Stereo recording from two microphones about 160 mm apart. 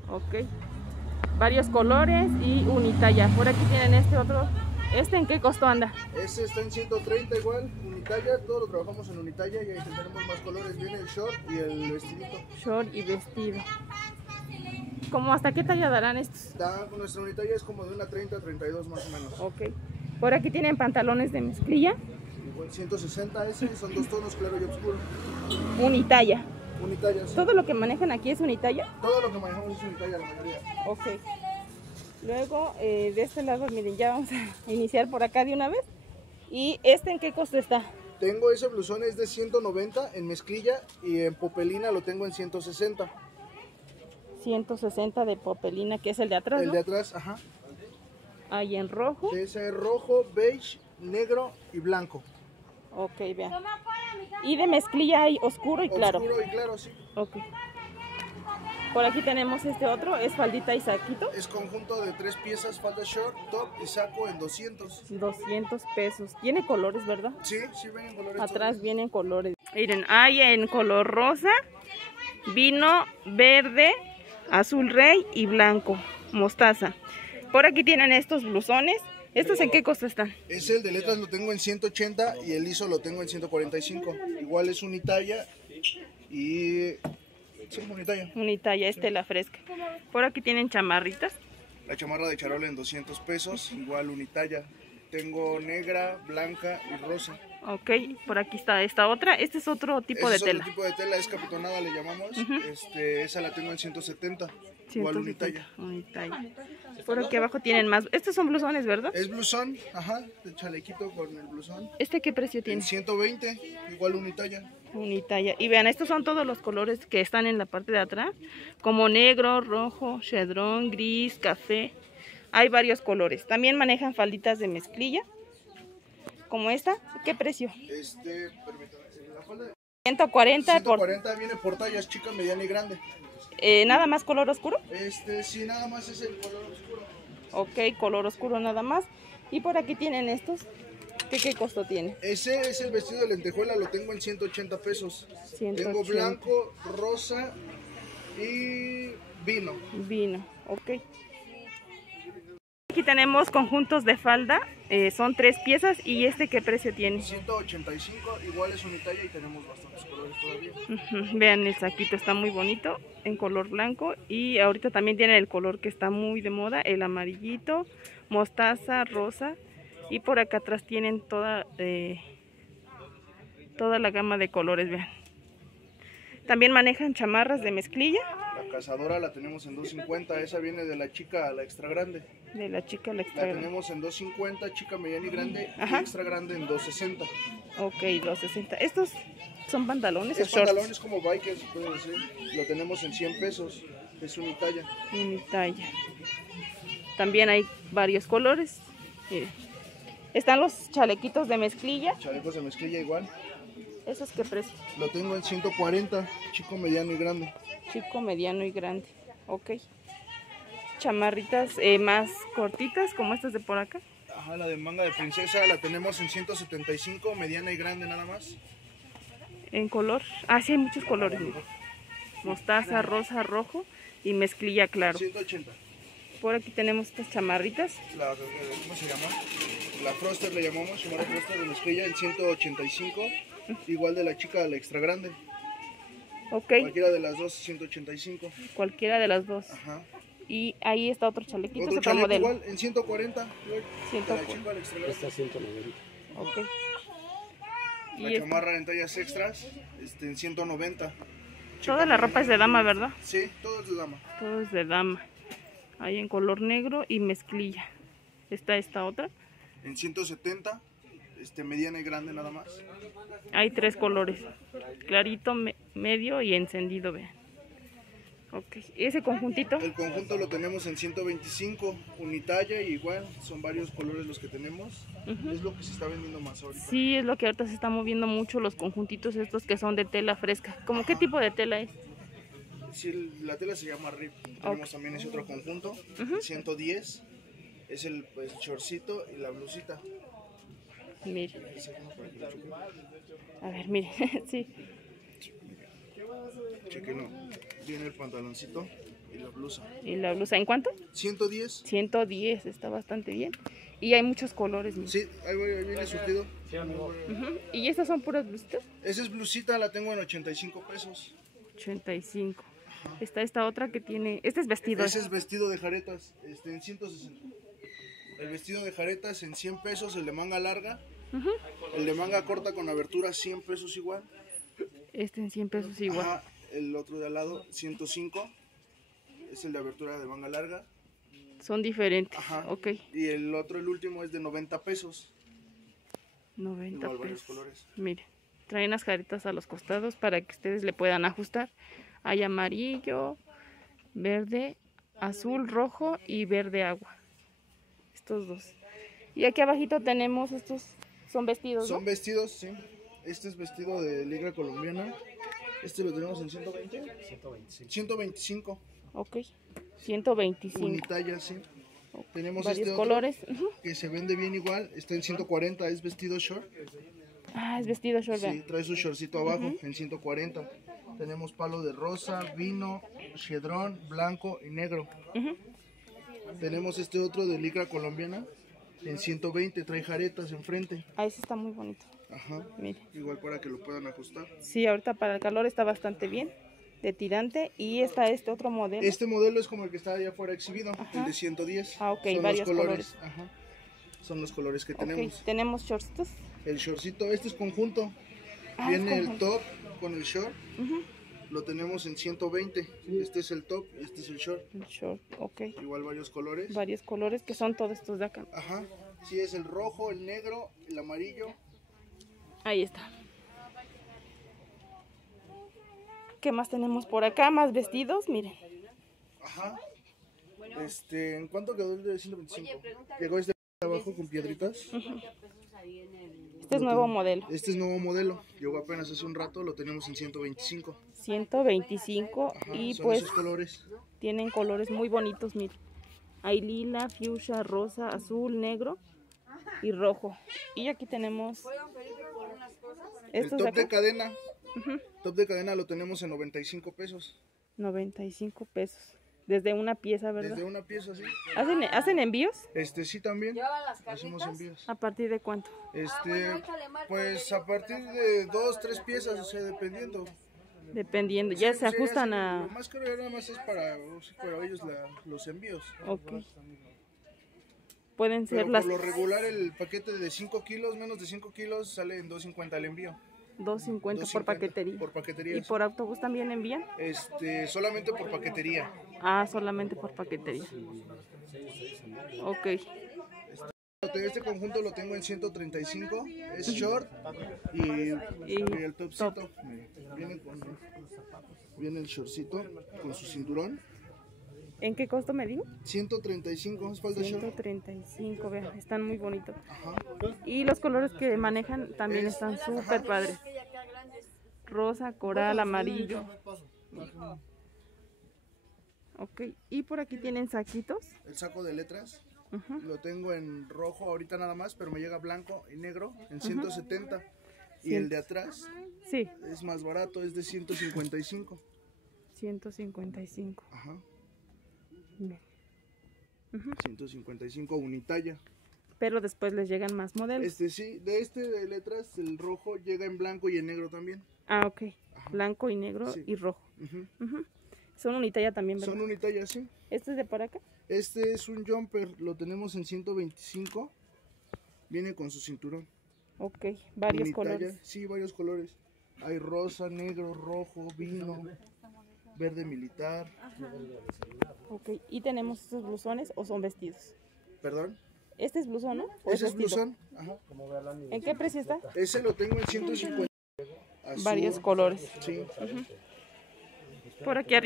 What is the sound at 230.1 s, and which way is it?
Speech, 65° right (ahead or behind).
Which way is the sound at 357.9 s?
85° right.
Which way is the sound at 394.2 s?
80° right.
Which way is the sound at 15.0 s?
30° right (ahead or behind).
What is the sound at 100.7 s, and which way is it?
Speech, 85° right.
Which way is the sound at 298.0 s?
50° right (ahead or behind).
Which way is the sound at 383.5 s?
70° right (ahead or behind).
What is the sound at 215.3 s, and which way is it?
Speech, 45° right (ahead or behind).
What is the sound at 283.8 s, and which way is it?
Speech, 60° right (ahead or behind).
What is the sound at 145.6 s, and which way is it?
Speech, 5° left (ahead or behind).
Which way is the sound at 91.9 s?
80° right.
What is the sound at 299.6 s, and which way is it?
Speech, 5° right (ahead or behind).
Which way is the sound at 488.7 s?
75° right (ahead or behind).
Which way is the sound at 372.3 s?
10° right (ahead or behind).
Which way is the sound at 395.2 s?
Centre (ahead or behind).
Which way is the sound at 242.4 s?
90° right.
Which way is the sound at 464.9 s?
65° right (ahead or behind).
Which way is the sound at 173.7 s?
Centre (ahead or behind).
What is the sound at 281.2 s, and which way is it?
Speech, centre (ahead or behind).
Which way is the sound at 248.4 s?
90° right.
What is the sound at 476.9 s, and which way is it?
Speech, 90° right.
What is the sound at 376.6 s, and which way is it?
Speech, 90° right.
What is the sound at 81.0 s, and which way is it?
Speech, 55° right (ahead or behind).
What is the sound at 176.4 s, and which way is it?
Speech, 5° right (ahead or behind).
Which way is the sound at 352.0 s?
90° right.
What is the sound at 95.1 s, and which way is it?
Speech, 90° right.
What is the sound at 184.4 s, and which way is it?
A man's voice, 30° left (ahead or behind).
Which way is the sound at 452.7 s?
85° right.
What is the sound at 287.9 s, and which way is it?
A man's voice, 90° right.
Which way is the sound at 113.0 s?
50° right (ahead or behind).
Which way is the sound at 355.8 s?
80° right.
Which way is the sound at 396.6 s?
90° right.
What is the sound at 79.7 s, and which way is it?
Speech, 30° right (ahead or behind).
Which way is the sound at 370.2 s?
50° right (ahead or behind).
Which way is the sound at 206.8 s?
40° left (ahead or behind).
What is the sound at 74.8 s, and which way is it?
Speech, 10° left (ahead or behind).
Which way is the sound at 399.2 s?
75° right (ahead or behind).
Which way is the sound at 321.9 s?
75° right (ahead or behind).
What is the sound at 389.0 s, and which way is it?
Speech, 75° right (ahead or behind).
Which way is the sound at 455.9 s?
90° right.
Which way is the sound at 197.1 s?
5° right (ahead or behind).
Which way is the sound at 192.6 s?
45° left (ahead or behind).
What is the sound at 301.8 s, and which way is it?
Speech, 5° right (ahead or behind).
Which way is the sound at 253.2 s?
45° right (ahead or behind).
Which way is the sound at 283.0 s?
55° right (ahead or behind).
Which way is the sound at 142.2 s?
90° right.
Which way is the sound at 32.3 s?
35° right (ahead or behind).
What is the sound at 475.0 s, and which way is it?
Speech, 90° right.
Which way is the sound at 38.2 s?
15° left (ahead or behind).